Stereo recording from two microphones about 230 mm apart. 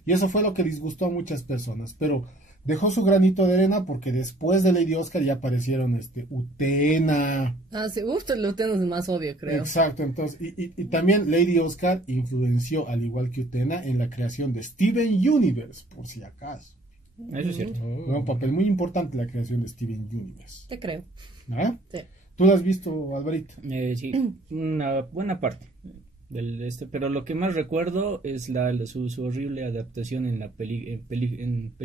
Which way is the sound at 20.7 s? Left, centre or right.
Right.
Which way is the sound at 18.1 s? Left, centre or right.
Left.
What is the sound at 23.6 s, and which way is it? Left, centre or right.
Speech, right.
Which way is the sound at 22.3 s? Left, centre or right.
Left.